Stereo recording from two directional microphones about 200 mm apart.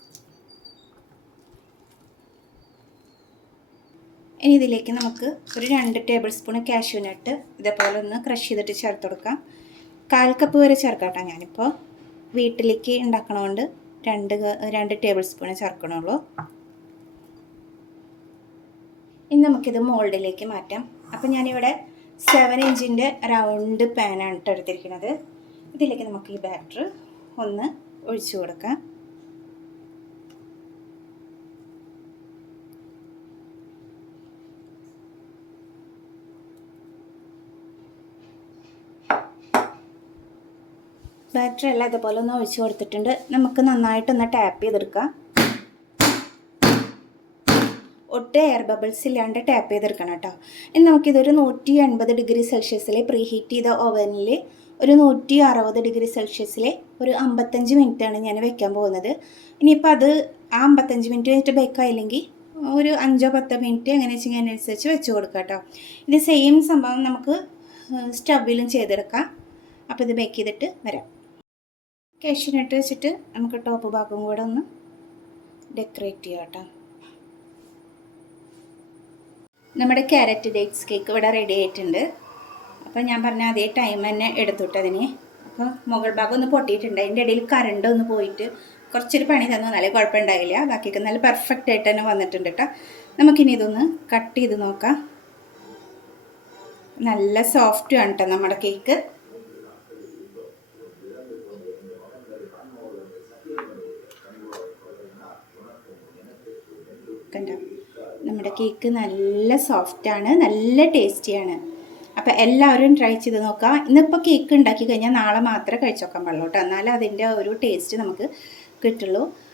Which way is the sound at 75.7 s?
45° left (ahead or behind).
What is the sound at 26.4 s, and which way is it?
Speech, 35° left (ahead or behind).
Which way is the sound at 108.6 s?
40° left (ahead or behind).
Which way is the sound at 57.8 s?
40° left (ahead or behind).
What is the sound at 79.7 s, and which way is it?
A woman's voice, 45° left (ahead or behind).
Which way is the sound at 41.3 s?
40° left (ahead or behind).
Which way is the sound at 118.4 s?
45° left (ahead or behind).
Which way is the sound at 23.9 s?
45° left (ahead or behind).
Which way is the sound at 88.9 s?
40° left (ahead or behind).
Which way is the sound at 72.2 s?
50° left (ahead or behind).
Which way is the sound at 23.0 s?
40° left (ahead or behind).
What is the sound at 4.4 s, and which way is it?
Speech, 45° left (ahead or behind).